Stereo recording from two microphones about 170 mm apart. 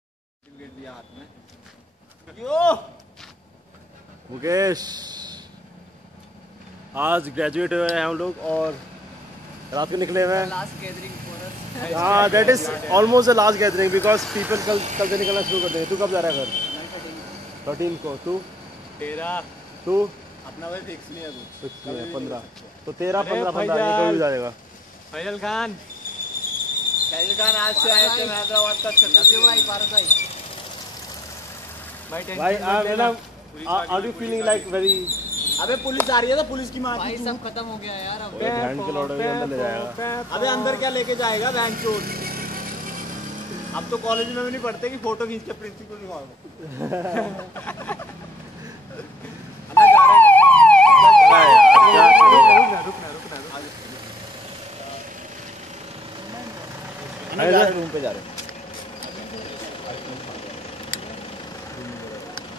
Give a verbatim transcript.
लिया हाथ में। यो मुकेश, आज ग्रेजुएट हुए हैं हम लोग और रात को निकले हुए हैं। Last gathering for us. हाँ, that is almost the last gathering because people कल कल से निकलना शुरू कर देंगे। तू कब जा रहा है घर? थर्टीन को। तू? तेरह। तू? अपना भाई फिक्स नहीं है। तू फिक्स नहीं है। पंद्रह। तो तेरह पंद्रह पंद्रह ये कभी जाएगा। फैजल खान फैजल खान आज से आए थे हैदराबाद का। छत्तीसगढ़ भाई पारस भाई भाई भाई are you feeling like very? अबे पुलिस आ रही है तो पुलिस की मार भाई सब खत्म हो गया यार। अब वैन के लौड़े अंदर ले जाएगा। अबे अंदर क्या लेके जाएगा वैन चोर? अब तो कॉलेज में भी नहीं पढ़ते कि फोटो खींच के प्रिंसिपल को दिखाओ। अंदर जा रहे हैं। रुकना रुकना रुकना अंदर रूम पे जा रहे हैं।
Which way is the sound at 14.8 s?
45° right (ahead or behind).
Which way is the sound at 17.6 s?
15° right (ahead or behind).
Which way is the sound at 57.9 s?
20° right (ahead or behind).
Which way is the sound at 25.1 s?
5° left (ahead or behind).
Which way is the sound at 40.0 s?
20° left (ahead or behind).